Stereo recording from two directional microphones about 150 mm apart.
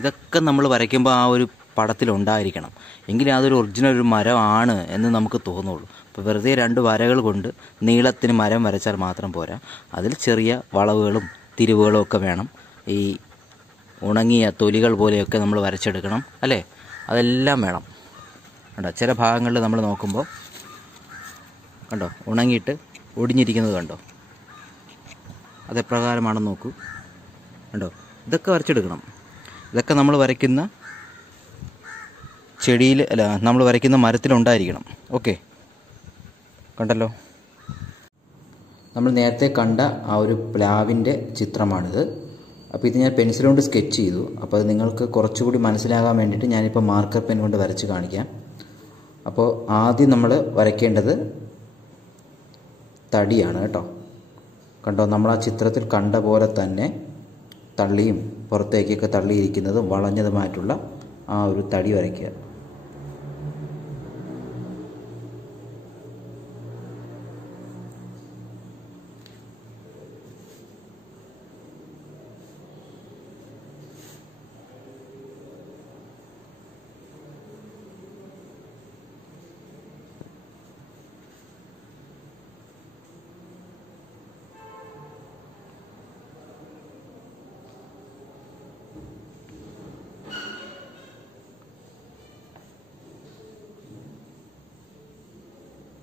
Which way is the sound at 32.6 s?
Centre (ahead or behind).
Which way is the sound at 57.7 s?
25° left (ahead or behind).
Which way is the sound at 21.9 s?
10° right (ahead or behind).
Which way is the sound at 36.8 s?
15° right (ahead or behind).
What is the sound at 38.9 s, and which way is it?
A man's voice, 25° left (ahead or behind).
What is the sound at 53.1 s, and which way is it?
A man's voice, 30° left (ahead or behind).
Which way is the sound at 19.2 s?
10° right (ahead or behind).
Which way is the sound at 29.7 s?
5° right (ahead or behind).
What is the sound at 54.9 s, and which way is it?
A man's voice, 25° left (ahead or behind).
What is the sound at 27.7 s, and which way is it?
Speech, 15° right (ahead or behind).